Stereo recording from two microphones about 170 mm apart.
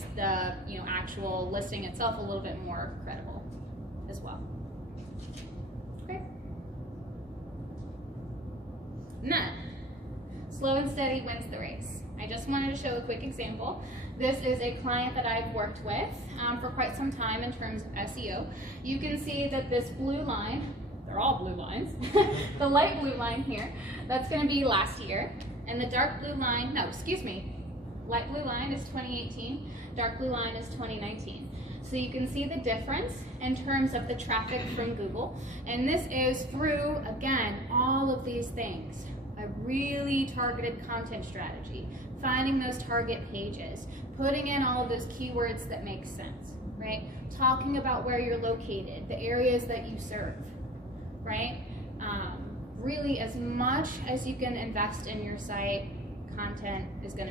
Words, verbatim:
the you know actual listing itself a little bit more credible as well. Okay. And then, slow and steady wins the race. I just wanted to show a quick example. This is a client that I've worked with um, for quite some time in terms of S E O. You can see that this blue line, they're all blue lines, the light blue line here, that's going to be last year, and the dark blue line, no, excuse me, light blue line is twenty eighteen, dark blue line is twenty nineteen. So you can see the difference in terms of the traffic from Google, and this is through, again, all of these things. A really targeted content strategy, finding those target pages, putting in all of those keywords that make sense, right? Talking about where you're located, the areas that you serve, right? Um, really, as much as you can invest in your site, content is going to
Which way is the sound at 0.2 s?
55° right (ahead or behind).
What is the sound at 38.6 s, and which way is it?
A woman's voice, 50° right (ahead or behind).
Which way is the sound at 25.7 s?
45° right (ahead or behind).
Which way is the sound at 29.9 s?
40° right (ahead or behind).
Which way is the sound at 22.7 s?
15° right (ahead or behind).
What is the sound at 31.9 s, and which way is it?
A woman's voice, 40° right (ahead or behind).